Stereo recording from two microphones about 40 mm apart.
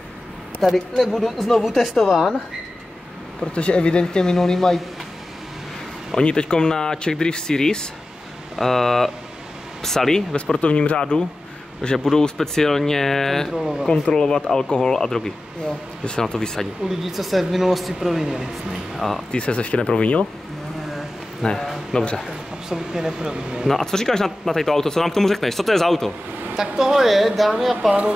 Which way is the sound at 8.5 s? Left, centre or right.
Centre.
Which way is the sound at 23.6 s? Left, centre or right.
Centre.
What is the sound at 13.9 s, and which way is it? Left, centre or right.
Speech, left.